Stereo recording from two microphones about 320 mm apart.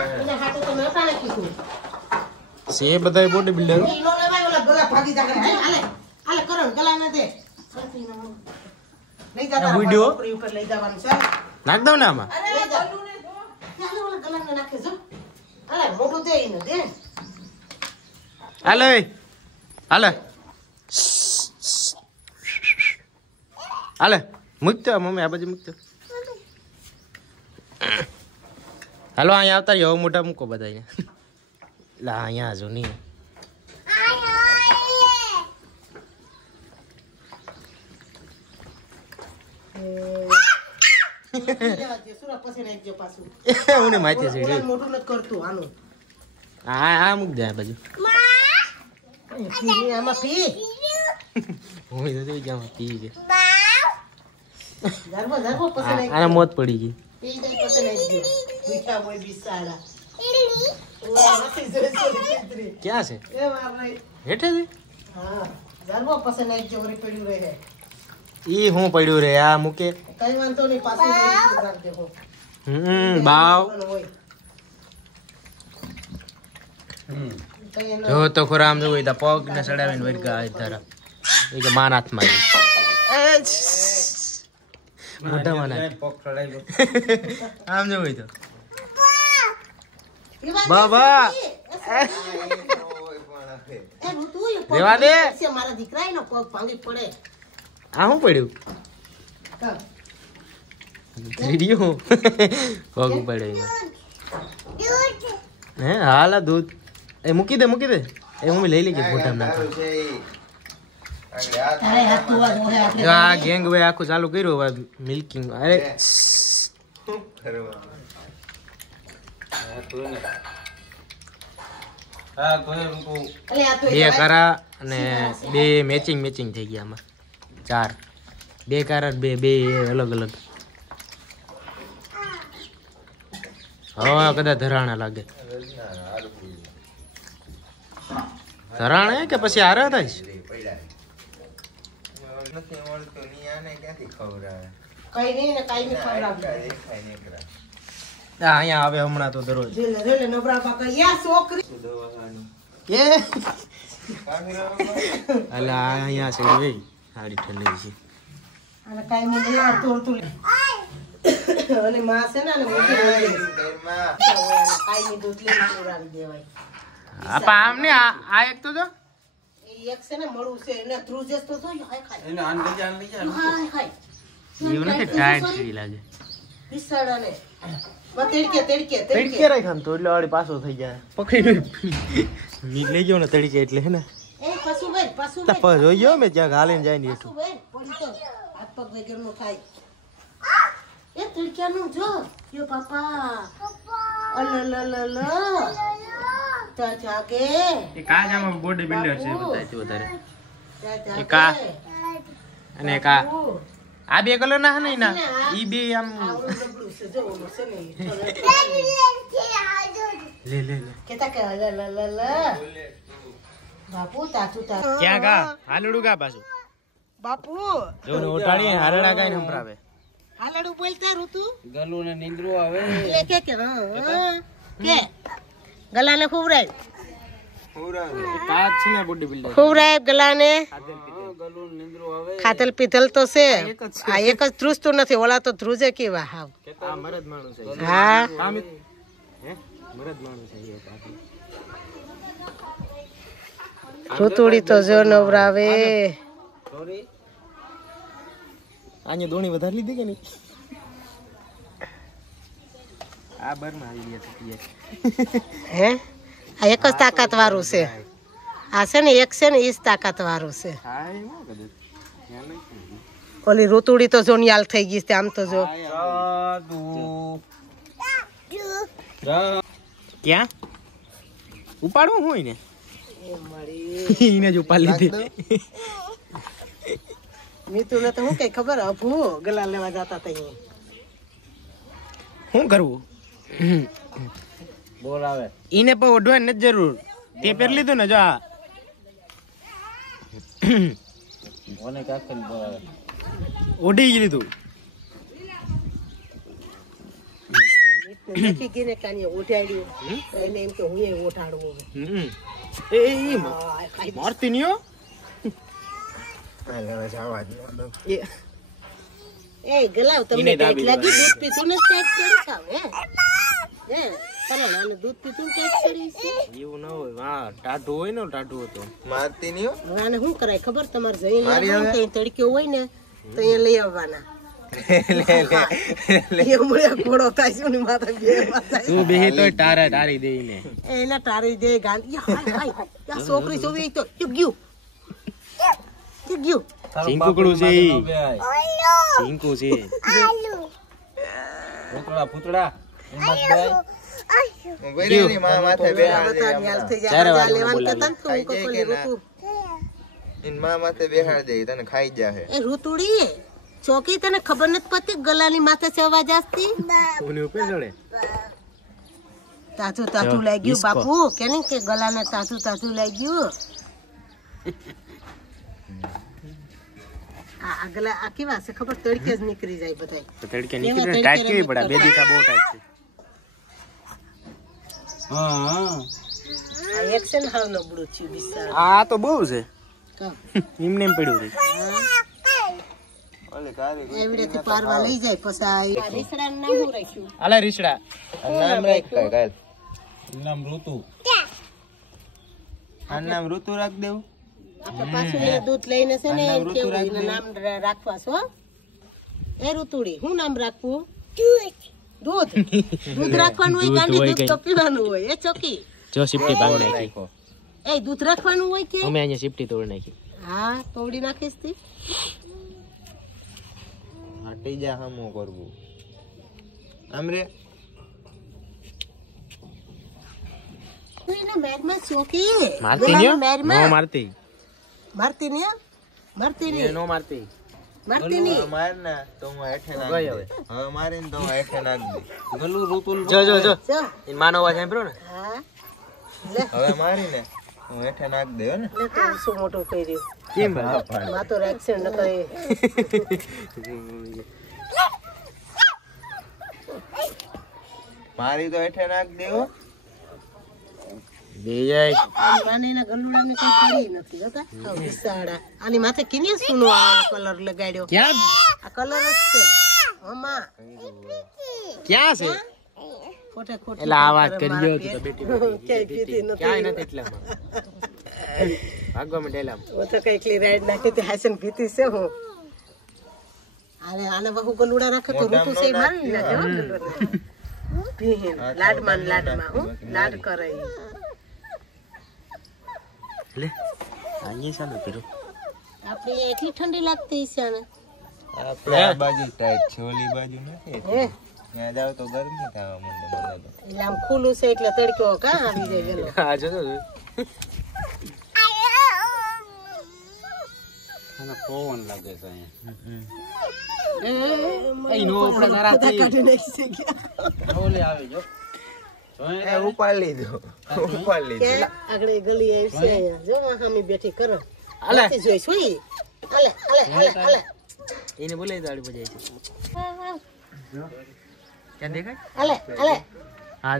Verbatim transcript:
से बताए body builder video नाख दो ना आमा हेलो हेलो हेलो मुक्त मम्मी आ बाजू मुक्त हेलो अँ आता रहो मोटा मूको बताइए ला अँ हजू नहीं उन्हें माहिती है सीडी मोटू नत करतो आनो आ आ मुक दे बाजू पी आमा पी ओय तो जा पी के धर्म धर्म पसंद है आना मौत पड़ी गई पी दे पसंद है मीठा मोय बिसाड़ा क्या से ए मार नहीं हेठे दे हां धर्म पसंद है जो रे पड़ियो रहे ई हूं पड़ियो रे आ मुके कई वांतो नहीं पास में रख देखो हम्म बाव जो तो खुराम जो इदा पग ने सडावीन वेट गा इधर ए के मानात मारी मोटा माना पग सडाईलो आम जो होई तो बाबा ए भूतू देवा दे से मारा दिकरा है ना पग भांगी पड़े आ हूं पड्यो का वीडियो पग पड़ेगा हैं हाला दूध ए मुकी दे मुकी दे ए मम्मी ले लेके फोटा ना अरे हाथ तो आ गैंग वे आखो चालू કર્યો मिल्किंग अरे हां तो उनको ये करा અને બે મેચિંગ મેચિંગ થઈ ગયા આમાં ચાર બે કરા બે બે અલગ અલગ હા કદા ધરાણા લાગે ધરાણે કે પછી હારા થાય નથી મળતો ની આને ક્યાંથી ખવરાવે કઈ નહીં ને કઈ ની ખવરાવે દેખાય નહીં કરા આ અહીંયા આવે હમણા તો દરરોજ રેલે રેલે નબરા પાકા યા છોકરી દવાખાનું કે અલા અહીંયા છે ભાઈ હાડી ઠંડી છે અને કઈ નહીં યાર તોર તું અને માં છે ને અને મોટી માં કઈ ની દૂધ લઈને પુરાવી દેવાય આપા આમને આ એક તો જો એક છે ને મળું છે એને ધ્રુજેસ તો જોઈ હાય ખાય એને આન લઈ જાન લઈ જા હાય હાય એવું નથી ટાઈટ સીડી લાગે બિસાડા ને બતેડકે તેડકે તેડકે રાખ આમ તો એટલે વાળી પાછો થઈ જાય પકડી ની લઈ ગયો ને તડકે એટલે હે ને એ પાછું ભાઈ પાછું ભાઈ તપ જોયો મે જ્યાં ગાલીને જાય ને એઠું ભાઈ પડી તો હાથ પગ વગર નો ખાય એ તડક્યાનું જો યો પાપા અલલલલ चाचा के ये का जाम बॉडी बिल्डर છે બતાય છે વધારે એ કા અને કા આ બે કલર ના હે ના ઈ બે આમ ले ले ले કેતા કે લ લ લ લ બાપુ તાતુ તા ક્યાં કા હાલડુ કા પાછું બાપુ જો ને ઓટાડી હારડા ગાઈને સંભળાવે હાલડુ બોલતા ઋતુ ગલુ ને નીંદરો આવે એ કે કે કે गलाने खुबराय खुबराय काच छे ने बॉडी बिल्डर खुबराय गलाने गलू निंद्रो आवे खातल पीतल तो से आ एक ज ध्रुज तो નથી ઓલા તો ધ્રુજે કેવા હાવ આ મરદ માણું છે હા કામિત હે મરદ માણું છે એ કાકી ઋતુડી તો જો નવરાવે સોરી આને દોણી વધાર લીધી કે નહીં આ બર માં આવી ગયા છે હે આ એક જ તાકાત વાળું છે આ છે ને એક છે ને ઈ જ તાકાત વાળું છે હા એ હું કદે ધ્યાન નહીં ઓલી ઋતુડી તો જોનિયાલ થઈ ગઈ છે આમ તો જો ક્યાં ઉપાડવું હોય ને એ મળી ઈને જ ઉપાડ લીધી મીતુ ને તો હું કઈ ખબર અભુ ગલા લેવા જાતા તઈ શું કરવું બોલાવે ઈને પણ ઓઢવાની નથી જરૂર તે પહેર લીધું ને જો આ ઓને કાકન બોલાવે ઓઢી લીધું દેખી કેને કાની ઓઢાડ્યો એને એમ કે હું એ ઓઢાડવો હમ એ એ મારતી નયો હાલે જાવા જ નો એ એ ગલાવ તમને પેટ લાગી દૂધ પીતું ને સ્ટાર્ટ કરી ખાવ હે હે ચાલો ને દૂધ પીતું ટેસ્ટ કરી છે એવું ન હોય વાહ ટાઢો હોય ને ટાઢો હતો મારતી નયો આને શું કરાય ખબર તમાર જઈ ને તડક્યો હોય ને તો એ લઈ આવવાના લે લે લે મોય કોડો થાય છે ને માથા બે માથા તું બેહી તો ટારા ટારી દેઈને એના ટારી દે ગાંધી હાય હાય યા છોકરી જોવી તો ગયું ગયું ચીંકુકડું છે ચીંકુ છે આલુ પૂતળા પૂતળા મત બે વેરી માં માથે બેહાડ દે ચાર વાર લેવાન કેતન તું કો કોલી ઋતુ ઇન માં માથે બેહાડ દે તને ખાઈ જાહે એ ઋતુડી ચોકી તને ખબર નથી પડતી ગલાની માથે છે અવાજ આવતી ઓની ઉપર ચડે તાતું તાતું લાગ્યું બાપુ કેને કે ગલાને તાતું તાતું લાગ્યું આ આગલા આ કેવા છે ખબર તડકે જ નીકળી જાય બધાય તો તડકે નીકળે ટાઈટ કેવી પડા બે દીકા બહુ ટાઈટ છે હા હા આ એક્શન હાવ ન બડો છે બિચારા આ તો બહુ છે કા એમને એમ પડ્યું રે ઓલે કારી એવડેથી પારવા લઈ જાય પછી આ રીસડા નામ હું રાખ્યું આલા રીસડા નામ રાખ કાય કાલ નામ ઋતુ આ નામ ઋતુ રાખ દેવું આપણે પાછું એ દૂધ લઈને છે ને કેવું નામ રાખવા છો એ ઋતુડી હું નામ રાખવું દૂધ દૂધ રાખવાનું હોય ગાંડી દૂધ તો પીવાનું હોય એ ચોકી જો સિફટી બાંગ નાખી એ દૂધ રાખવાનું હોય કે અમે અહીંયા સિફટી તોડી નાખી હા તોડી નાખીશ તી હટી જા હમો કરવું આમરે કોઈના મેરમાં ચોકી મારતી ને નો મારતી મારતી ને મારતી ને નો મારતી મારતી ની માર ના તો હું હેઠે નાખ દે હવે મારીને તો હેઠે નાખ દે ગલુ રૂતુલ જો જો જો ઈ માનો અવાજ સાંભળ્યો ને હા લે હવે મારીને હું હેઠે નાખ દે ને લે તો શું મોટો કર્યો કેમ માં તો રેક્શન ન કરે મારી તો હેઠે નાખ દેવો બેજાય આને ના ગલુડાને કોઈ પડી નથી જોતા આ વિસાડા આની માથે કિને સુનો આ કલર લગાડ્યો ક્યાં આ કલર જ છે હમા ક્યાં છે ખોટે ખોટે એલા આ વાત કર્યો તો બેટી ક્યાંય પીતી નથી ક્યાંય નથી એટલામાં ભાગવા માંડેલા ઓ તો કઈકલી રાઈડ નાખી તે હાસન પીતી છે હું આને આને બહુ ગલુડા રાખે તો ઋતુ સે મારી નાખે હો ગલુડા લાડમાં લાડમાં હું લાડ કરે લે આની સામે કરો આપણે એટલી ઠંડી લાગતી છે ને આપણે આ બાજુ ટાઈટ છોલી બાજુ નથી હે ત્યાં જાવ તો ગરમી થાવા મને મને એટલે આમ ખુલ્લું છે એટલે તડકો કા આવી જાય વેલો હા જો તો આને પવન લાગે છે અહીંયા એ નો આપણે નરા થઈ કાઢી નાખી છે ઓલે આવી જો એ ઉપાડ લીધો ઉપાડ લીધો આગળ ગલી આવી છે જો હામી બેઠી કરો હાલે જોઈ સોઈ હાલે હાલે હાલે હાલે એને બોલાઈ દાડી બજાય છે જો ક્યાં દેખાય હાલે હાલે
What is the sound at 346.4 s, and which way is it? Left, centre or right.
Speech, centre.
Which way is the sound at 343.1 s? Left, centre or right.
Left.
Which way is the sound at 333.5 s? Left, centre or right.
Centre.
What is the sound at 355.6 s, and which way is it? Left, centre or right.
A child's voice, left.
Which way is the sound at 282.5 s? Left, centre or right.
Left.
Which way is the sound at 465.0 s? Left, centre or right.
Centre.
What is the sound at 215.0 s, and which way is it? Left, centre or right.
A man's voice, left.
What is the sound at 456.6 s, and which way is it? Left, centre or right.
Speech, left.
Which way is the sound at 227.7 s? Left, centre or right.
Centre.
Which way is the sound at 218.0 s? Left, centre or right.
Centre.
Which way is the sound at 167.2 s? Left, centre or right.
Centre.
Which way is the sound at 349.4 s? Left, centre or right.
Left.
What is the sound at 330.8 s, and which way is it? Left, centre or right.
Speech, centre.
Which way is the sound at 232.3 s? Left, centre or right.
Centre.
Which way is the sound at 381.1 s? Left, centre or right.
Centre.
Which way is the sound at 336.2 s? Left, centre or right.
Centre.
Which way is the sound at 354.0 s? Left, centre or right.
Centre.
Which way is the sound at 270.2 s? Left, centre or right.
Left.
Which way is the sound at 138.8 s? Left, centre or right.
Centre.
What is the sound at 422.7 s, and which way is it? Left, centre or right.
Speech, left.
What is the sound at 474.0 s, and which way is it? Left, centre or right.
Speech, centre.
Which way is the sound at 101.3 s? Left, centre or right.
Centre.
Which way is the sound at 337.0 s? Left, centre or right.
Left.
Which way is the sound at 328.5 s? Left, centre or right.
Centre.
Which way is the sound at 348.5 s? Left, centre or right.
Left.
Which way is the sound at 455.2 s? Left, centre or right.
Centre.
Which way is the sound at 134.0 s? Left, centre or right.
Centre.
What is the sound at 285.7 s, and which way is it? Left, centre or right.
Speech, left.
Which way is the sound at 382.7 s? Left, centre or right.
Left.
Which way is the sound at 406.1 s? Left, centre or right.
Centre.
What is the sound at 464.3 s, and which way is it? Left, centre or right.
Speech, left.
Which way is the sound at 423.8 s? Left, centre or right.
Left.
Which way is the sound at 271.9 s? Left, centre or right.
Left.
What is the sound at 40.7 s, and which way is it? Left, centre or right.
Crow, centre.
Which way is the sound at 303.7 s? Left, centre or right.
Centre.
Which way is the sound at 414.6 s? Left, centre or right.
Centre.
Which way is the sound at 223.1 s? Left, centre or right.
Right.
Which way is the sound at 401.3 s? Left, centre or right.
Centre.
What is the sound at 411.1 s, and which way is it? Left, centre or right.
Speech, centre.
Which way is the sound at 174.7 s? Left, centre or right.
Centre.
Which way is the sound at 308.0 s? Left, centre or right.
Centre.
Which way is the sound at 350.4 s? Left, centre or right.
Left.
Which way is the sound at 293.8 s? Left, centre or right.
Left.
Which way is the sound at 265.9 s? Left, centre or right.
Centre.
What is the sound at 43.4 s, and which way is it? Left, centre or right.
A man's voice, centre.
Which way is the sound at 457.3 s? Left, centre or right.
Centre.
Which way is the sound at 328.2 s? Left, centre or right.
Left.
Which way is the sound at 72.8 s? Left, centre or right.
Centre.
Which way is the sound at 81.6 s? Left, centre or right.
Centre.